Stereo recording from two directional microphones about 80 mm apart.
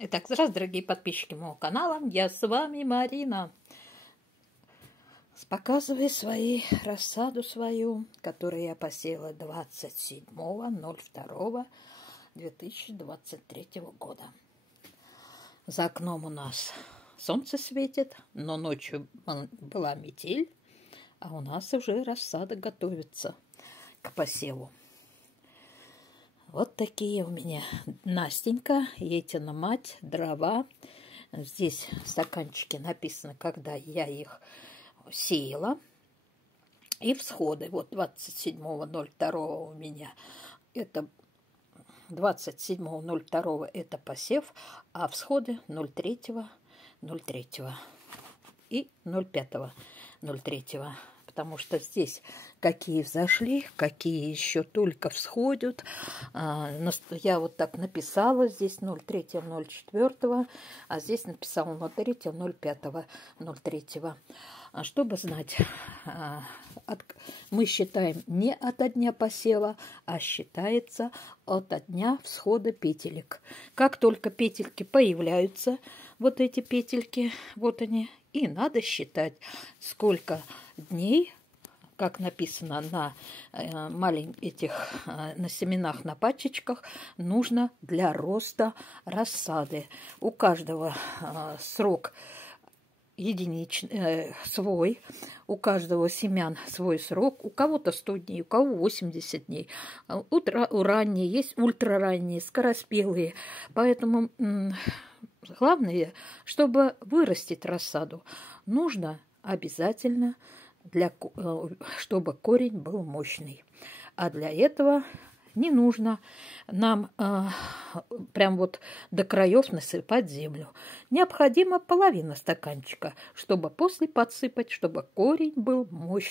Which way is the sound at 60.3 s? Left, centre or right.
Centre.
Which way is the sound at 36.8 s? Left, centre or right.
Centre.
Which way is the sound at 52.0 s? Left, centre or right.
Left.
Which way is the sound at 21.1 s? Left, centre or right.
Left.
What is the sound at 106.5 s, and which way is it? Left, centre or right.
Speech, centre.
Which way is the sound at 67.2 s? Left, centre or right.
Left.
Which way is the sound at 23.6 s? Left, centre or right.
Left.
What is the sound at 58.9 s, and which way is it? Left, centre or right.
Speech, centre.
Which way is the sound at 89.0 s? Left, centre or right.
Centre.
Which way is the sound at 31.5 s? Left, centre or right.
Left.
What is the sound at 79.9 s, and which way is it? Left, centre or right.
Speech, centre.